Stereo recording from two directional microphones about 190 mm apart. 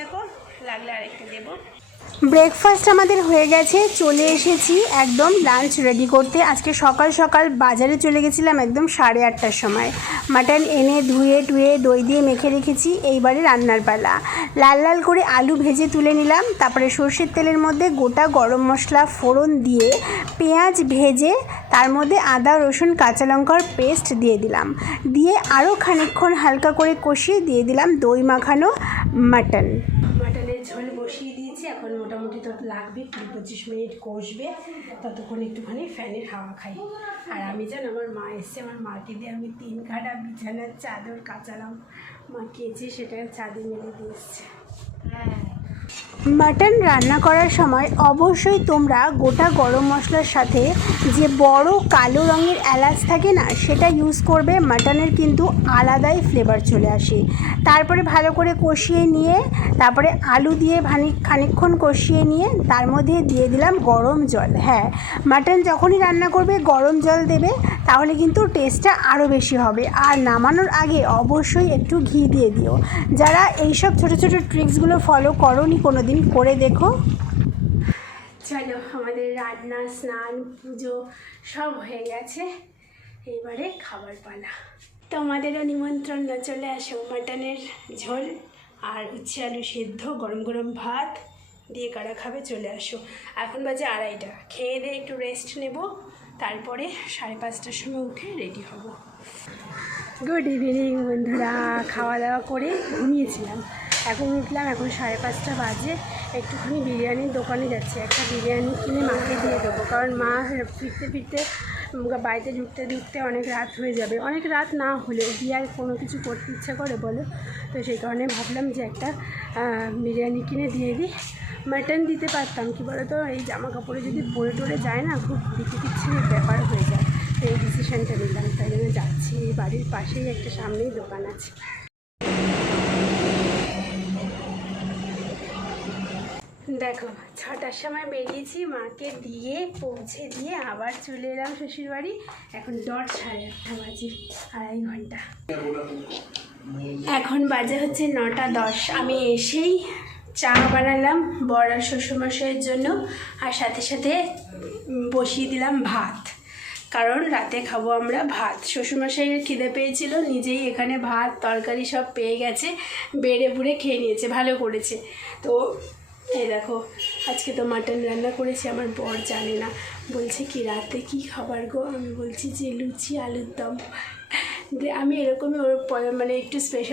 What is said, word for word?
দেখো লাগলে আরেকটা দেবো। ব্রেকফাস্ট আমাদের হয়ে গেছে, চলে এসেছি একদম লাঞ্চ রেডি করতে। আজকে সকাল সকাল বাজারে চলে গেছিলাম একদম সাড়ে আটটার সময়। মাটন এনে ধুয়ে টুয়ে দই দিয়ে মেখে রেখেছি, এইবারে রান্নার পালা। লাল লাল করে আলু ভেজে তুলে নিলাম, তারপরে সর্ষের তেলের মধ্যে গোটা গরম মশলা ফোড়ন দিয়ে পেঁয়াজ ভেজে তার মধ্যে আদা রসুন কাঁচা লঙ্কার পেস্ট দিয়ে দিলাম, দিয়ে আরও খানিকক্ষণ হালকা করে কষিয়ে দিয়ে দিলাম দই মাখানো মাটন। মাটনের ঝোল বসিয়ে দিয়েছি, এখন মোটামুটি তো লাগবে কুড়ি পঁচিশ মিনিট কষবে, ততক্ষণ একটুখানি ফ্যানের হাওয়া খাই। আর আমি জান আমার মা এসছে, আমার মাকে দিয়ে আমি তিন কাটা বিছানার চাদর কাচালাম, মা কেচে সেটা চাঁদে মেলে দিয়ে এসছে। হ্যাঁ, মাটন রান্না করার সময় অবশ্যই তোমরা গোটা গরম মশলার সাথে যে বড় কালো রঙের এলাচ থাকে না, সেটা ইউজ করবে। মাটনের কিন্তু আলাদাই ফ্লেভার চলে আসে। তারপরে ভালো করে কষিয়ে নিয়ে তারপরে আলু দিয়ে খানিক খানিকক্ষণ কষিয়ে নিয়ে তার মধ্যে দিয়ে দিলাম গরম জল। হ্যাঁ, মাটন যখনই রান্না করবে গরম জল দেবে, তাহলে কিন্তু টেস্টটা আরও বেশি হবে। আর নামানোর আগে অবশ্যই একটু ঘি দিয়ে দিও। যারা এইসব ছোটো ছোটো ট্রিক্সগুলো ফলো করোনি কোনো দিন, করে দেখো। চলো, আমাদের রান্না স্নান পুজো সব হয়ে গেছে, এবারে খাবার পালা। তোমাদেরও নিমন্ত্রণ, চলে আসো। মাটনের ঝোল আর উচ্ছে আলু সেদ্ধ, গরম গরম ভাত দিয়ে কারা খাবে চলে আসো। এখন বাজে আড়াইটা, খেয়ে দিয়ে একটু রেস্ট নেব, তারপরে সাড়ে পাঁচটার সময় উঠে রেডি হব। গুড ইভিনিং বন্ধুরা, খাওয়া দাওয়া করে ঘুমিয়েছিলাম, এখন উঠলাম, এখন সাড়ে পাঁচটা বাজে। একটুখানি বিরিয়ানির দোকানে যাচ্ছি, একটা বিরিয়ানি কিনে মাকে দিয়ে দেবো, কারণ মা ফিরতে ফিরতে বাড়িতে ঢুকতে ঢুকতে অনেক রাত হয়ে যাবে। অনেক রাত না হলেও গিয়ে আর কোনো কিছু করতে ইচ্ছা করে বলো, তো সেই কারণে ভাবলাম যে একটা বিরিয়ানি কিনে দিয়ে দিই। মাটন দিতে পারতাম, কি বলো তো, এই জামা কাপড়ে যদি পরে টরে যায় না, খুব বিচিকিচ্ছির ব্যাপার হয়ে যায়। তো এই ডিসিশানটা নিলাম, তাই জন্য যাচ্ছি। এই বাড়ির পাশেই একটা সামনেই দোকান আছে। দেখো, ছটার সময় বেরিয়েছি, মাকে দিয়ে পৌঁছে দিয়ে আবার চলে এলাম শ্বশুরবাড়ি। এখন ডট সাড়ে আটটা বাজে, আড়াই ঘন্টা। এখন বাজে হচ্ছে নটা দশ। আমি এসেই চা বানালাম বর আর শ্বশুরমশাইয়ের জন্য, আর সাথে সাথে বসিয়ে দিলাম ভাত, কারণ রাতে খাবো আমরা ভাত। শ্বশুরমশাইয়ের খিদে পেয়েছিল, নিজেই এখানে ভাত তরকারি সব পেয়ে গেছে, বেড়ে বুড়ে খেয়ে নিয়েছে, ভালো করেছে। তো এই দেখো, আজকে তো মাটন রান্না করেছি, আমার বর জানে না, বলছে কি রাতে কি খাবার গো? আমি বলছি যে লুচি আলুর দম। আমি এরকমই ওর মানে একটু স্পেশাল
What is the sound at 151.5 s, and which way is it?
A woman's voice, centre (ahead or behind).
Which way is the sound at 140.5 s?
10° right (ahead or behind).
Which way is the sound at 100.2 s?
5° right (ahead or behind).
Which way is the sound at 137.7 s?
10° right (ahead or behind).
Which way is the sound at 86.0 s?
5° left (ahead or behind).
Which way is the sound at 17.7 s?
15° left (ahead or behind).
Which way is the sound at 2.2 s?
20° left (ahead or behind).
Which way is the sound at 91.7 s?
Centre (ahead or behind).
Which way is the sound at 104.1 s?
10° right (ahead or behind).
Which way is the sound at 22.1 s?
20° left (ahead or behind).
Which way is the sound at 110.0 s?
5° right (ahead or behind).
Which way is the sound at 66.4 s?
20° left (ahead or behind).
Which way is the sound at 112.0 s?
10° right (ahead or behind).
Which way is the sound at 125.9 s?
10° left (ahead or behind).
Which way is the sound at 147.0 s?
Centre (ahead or behind).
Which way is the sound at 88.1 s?
10° left (ahead or behind).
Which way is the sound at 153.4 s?
Centre (ahead or behind).